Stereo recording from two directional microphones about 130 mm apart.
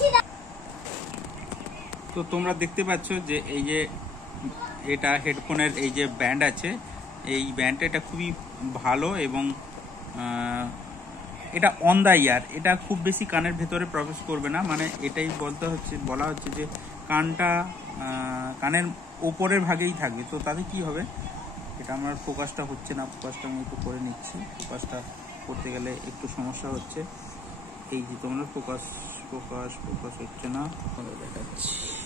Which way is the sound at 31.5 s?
10° right (ahead or behind).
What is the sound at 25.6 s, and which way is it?
Speech, 15° right (ahead or behind).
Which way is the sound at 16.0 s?
10° right (ahead or behind).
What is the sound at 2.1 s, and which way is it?
Speech, 10° right (ahead or behind).